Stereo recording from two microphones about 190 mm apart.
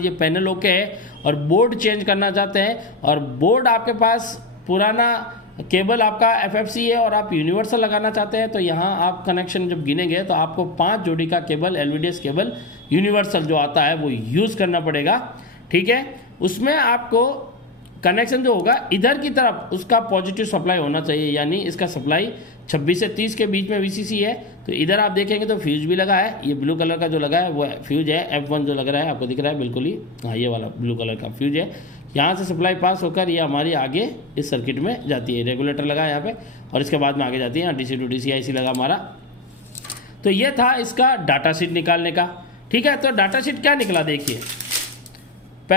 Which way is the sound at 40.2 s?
45° left (ahead or behind).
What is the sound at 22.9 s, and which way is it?
A woman's voice, 40° left (ahead or behind).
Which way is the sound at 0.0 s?
50° left (ahead or behind).